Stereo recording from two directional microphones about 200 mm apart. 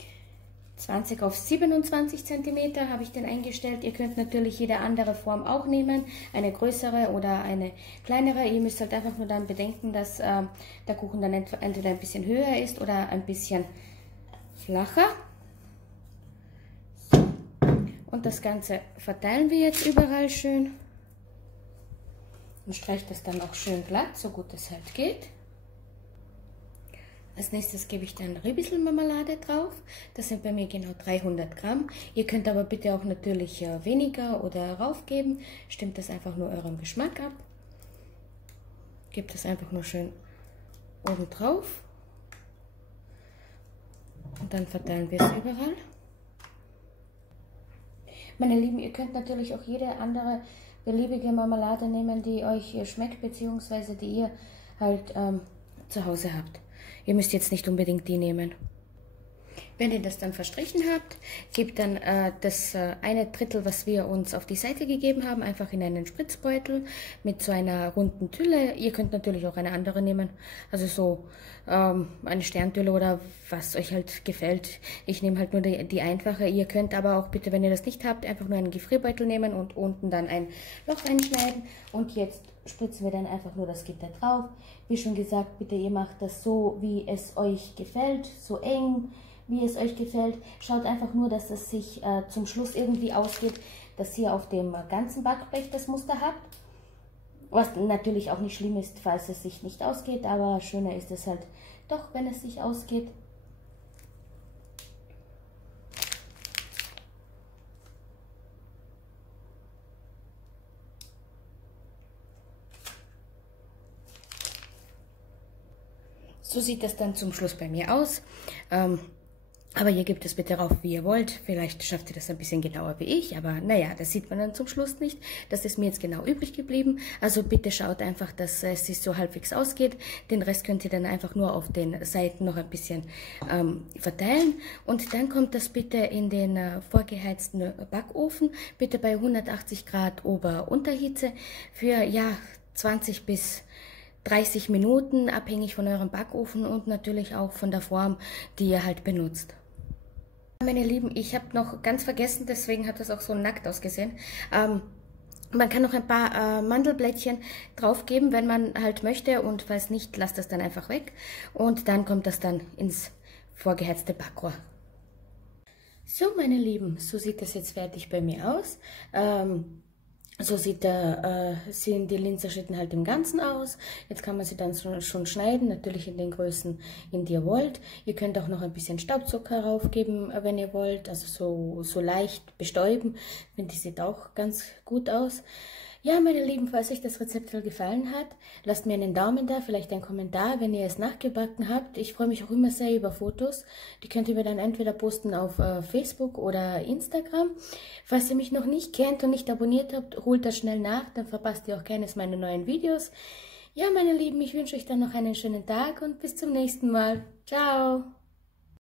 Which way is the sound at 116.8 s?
45° left (ahead or behind).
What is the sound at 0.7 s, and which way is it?
A woman's voice, 55° left (ahead or behind).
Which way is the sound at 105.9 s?
45° left (ahead or behind).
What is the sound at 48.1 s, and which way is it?
Speech, 50° left (ahead or behind).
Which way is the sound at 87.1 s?
35° left (ahead or behind).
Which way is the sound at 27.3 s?
55° left (ahead or behind).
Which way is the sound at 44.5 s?
55° left (ahead or behind).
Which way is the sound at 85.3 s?
35° left (ahead or behind).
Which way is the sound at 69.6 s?
45° left (ahead or behind).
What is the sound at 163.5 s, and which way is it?
A woman's voice, 55° left (ahead or behind).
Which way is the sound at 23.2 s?
50° left (ahead or behind).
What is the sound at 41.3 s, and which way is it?
Speech, 55° left (ahead or behind).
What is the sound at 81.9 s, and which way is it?
A woman's voice, 40° left (ahead or behind).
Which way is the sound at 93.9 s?
40° left (ahead or behind).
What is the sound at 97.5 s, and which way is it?
Speech, 35° left (ahead or behind).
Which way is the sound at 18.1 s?
55° left (ahead or behind).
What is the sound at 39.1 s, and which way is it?
Speech, 55° left (ahead or behind).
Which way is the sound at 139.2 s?
50° left (ahead or behind).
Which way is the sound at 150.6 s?
50° left (ahead or behind).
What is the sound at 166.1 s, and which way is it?
A woman's voice, 35° left (ahead or behind).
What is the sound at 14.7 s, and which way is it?
A woman's voice, 55° left (ahead or behind).